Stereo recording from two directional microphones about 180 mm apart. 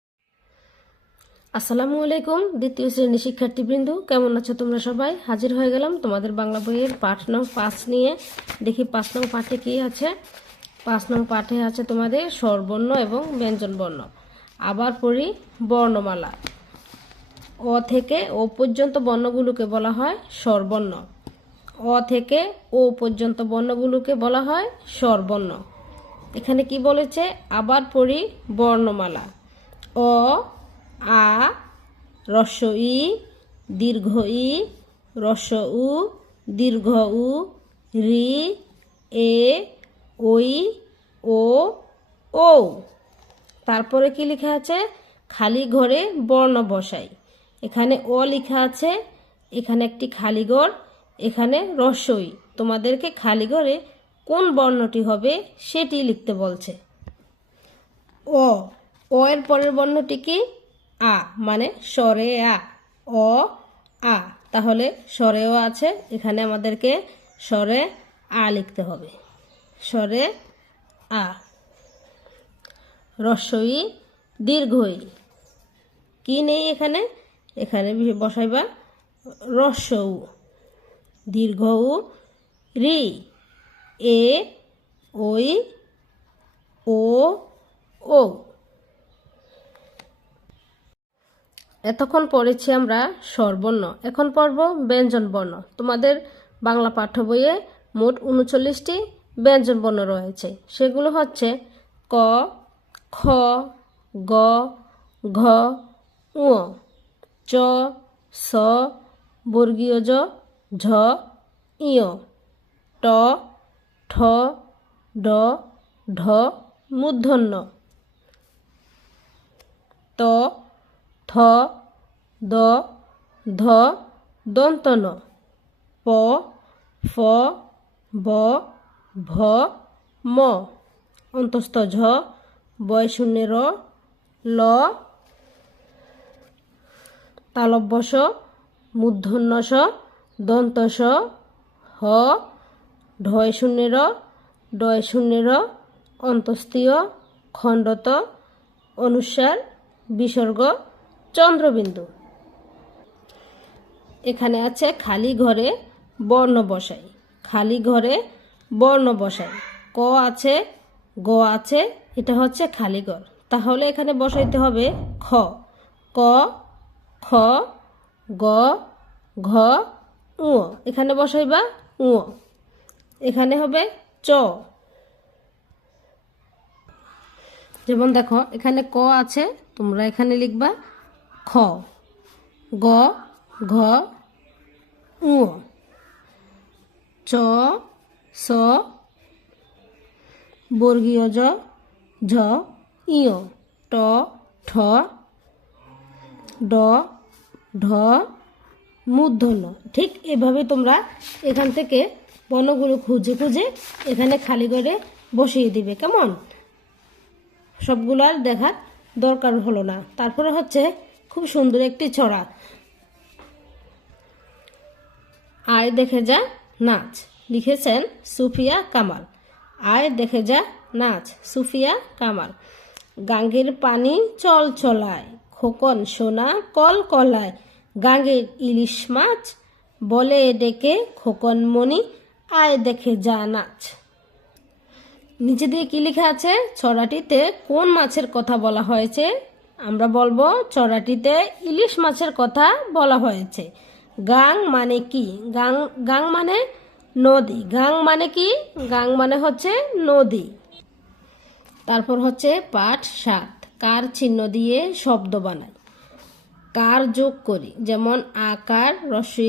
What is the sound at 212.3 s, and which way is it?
Music, 40° left (ahead or behind).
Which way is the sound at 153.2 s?
30° left (ahead or behind).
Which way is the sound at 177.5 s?
40° left (ahead or behind).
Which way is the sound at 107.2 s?
30° left (ahead or behind).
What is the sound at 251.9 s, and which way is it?
Speech, 35° left (ahead or behind).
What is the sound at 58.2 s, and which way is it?
A woman's voice, 45° left (ahead or behind).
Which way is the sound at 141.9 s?
25° left (ahead or behind).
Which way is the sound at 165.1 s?
35° left (ahead or behind).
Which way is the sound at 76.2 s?
35° left (ahead or behind).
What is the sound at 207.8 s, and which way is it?
A woman's voice, 45° left (ahead or behind).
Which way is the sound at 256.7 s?
40° left (ahead or behind).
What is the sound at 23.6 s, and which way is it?
A woman's voice, 30° left (ahead or behind).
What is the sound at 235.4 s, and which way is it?
A woman's voice, 35° left (ahead or behind).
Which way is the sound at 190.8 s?
55° left (ahead or behind).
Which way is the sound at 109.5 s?
30° left (ahead or behind).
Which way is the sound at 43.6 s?
35° left (ahead or behind).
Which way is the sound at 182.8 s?
50° left (ahead or behind).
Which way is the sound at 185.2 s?
50° left (ahead or behind).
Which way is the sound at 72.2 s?
30° left (ahead or behind).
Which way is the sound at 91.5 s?
20° left (ahead or behind).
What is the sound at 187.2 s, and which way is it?
Speech, 60° left (ahead or behind).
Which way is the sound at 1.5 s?
30° left (ahead or behind).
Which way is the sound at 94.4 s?
20° left (ahead or behind).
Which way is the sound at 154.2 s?
35° left (ahead or behind).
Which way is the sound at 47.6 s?
35° left (ahead or behind).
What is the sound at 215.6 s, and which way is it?
A woman's voice, 35° left (ahead or behind).